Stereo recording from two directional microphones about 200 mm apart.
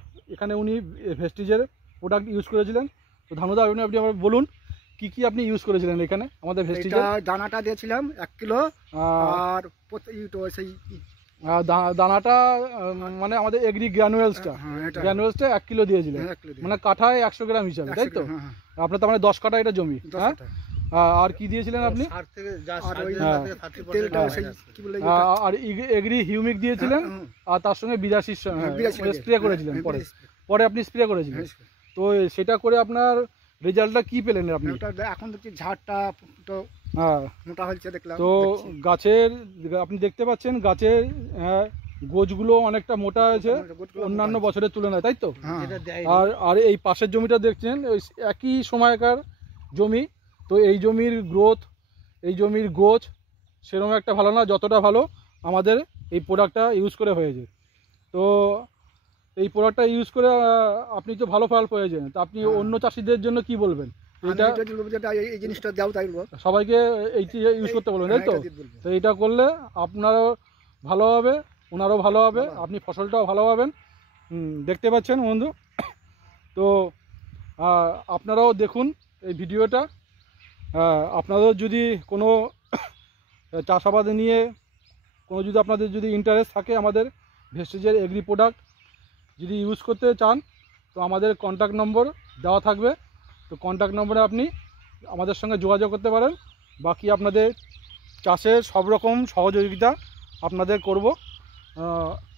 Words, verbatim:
এখানে উনি ভেস্টিজের product use করেছিলেন। তো ধানুদা আপনি আপনি আবার বলুন কি কি আপনি ইউজ করেছিলেন এখানে আমাদের ভেস্টিজের? দানাটা দিয়েছিলাম এক কিলো, আর সেই দানাটা মানে আমাদের এগ্রি গ্র্যানুয়েলসটা গ্র্যানুয়েলসটা এক কিলো দিয়েছিলেন, মানে কাঠায় একশো গ্রাম হিসাবে, তাই তো? আপনার তার মানে দশ কাঠা এটা জমি। হ্যাঁ, আর কি দিয়েছিলেন আপনি? আর এগ্রি হিউমিক দিয়েছিলেন, আর তার সঙ্গে বিরাশি স্প্রে করেছিলেন। পরে পরে আপনি স্প্রে করেছিলেন। তো সেটা করে আপনার রেজাল্টটা কি পেলেন আপনি? এখন দেখছি ঝাড়টা হ্যাঁ মোটা হচ্ছে দেখলাম। তো গাছের আপনি দেখতে পাচ্ছেন গাছের গোছগুলো অনেকটা মোটা হয়েছে অন্যান্য বছরের তুলনায়, তাই তো? আর আর এই পাশের জমিটা দেখছেন ওই একই সময়কার জমি। তো এই জমির গ্রোথ, এই জমির গোছ সেরকম একটা ভালো না, যতটা ভালো আমাদের এই প্রোডাক্টটা ইউজ করে হয়েছে। তো এই প্রোডাক্টটা ইউজ করে আপনি তো ভালো ফল পেয়েছেন। তো আপনি অন্য চাষিদের জন্য কি বলবেন? এটা এই জিনিসটা দাও, তাই সবাইকে এইটি ইউজ করতে বলবেন, তাই তো? তো এইটা করলে আপনারও ভালো হবে, ওনারও ভালো হবে, আপনি ফসলটাও ভালো পাবেন। দেখতে পাচ্ছেন বন্ধু। তো আপনারাও দেখুন এই ভিডিওটা। আপনাদের যদি কোনো চাষাবাদ নিয়ে কোনো যদি আপনাদের যদি ইন্টারেস্ট থাকে, আমাদের ভেস্টিজের এগ্রি প্রোডাক্ট যদি ইউজ করতে চান, তো আমাদের কন্ট্যাক্ট নম্বর দেওয়া থাকবে। তো কন্ট্যাক্ট নম্বরে আপনি আমাদের সঙ্গে যোগাযোগ করতে পারেন। বাকি আপনাদের চাষের সব রকম সহযোগিতা আপনাদের করব।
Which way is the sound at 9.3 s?
5° left (ahead or behind).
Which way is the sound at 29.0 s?
15° right (ahead or behind).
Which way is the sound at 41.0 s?
35° right (ahead or behind).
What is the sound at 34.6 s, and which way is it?
Speech, 20° left (ahead or behind).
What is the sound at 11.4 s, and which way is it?
Speech, 20° right (ahead or behind).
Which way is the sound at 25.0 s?
20° right (ahead or behind).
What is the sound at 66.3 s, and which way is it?
Speech, 25° right (ahead or behind).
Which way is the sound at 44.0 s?
30° right (ahead or behind).